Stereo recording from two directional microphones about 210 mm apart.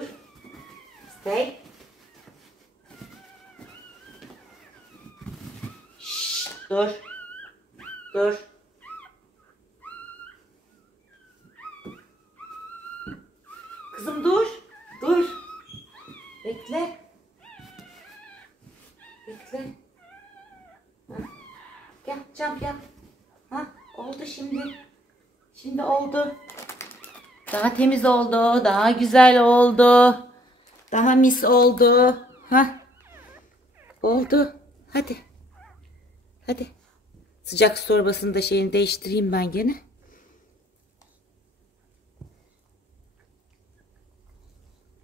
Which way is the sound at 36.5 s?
50° left (ahead or behind).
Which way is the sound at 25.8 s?
5° left (ahead or behind).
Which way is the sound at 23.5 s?
5° left (ahead or behind).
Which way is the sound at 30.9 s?
35° left (ahead or behind).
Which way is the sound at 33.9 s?
45° left (ahead or behind).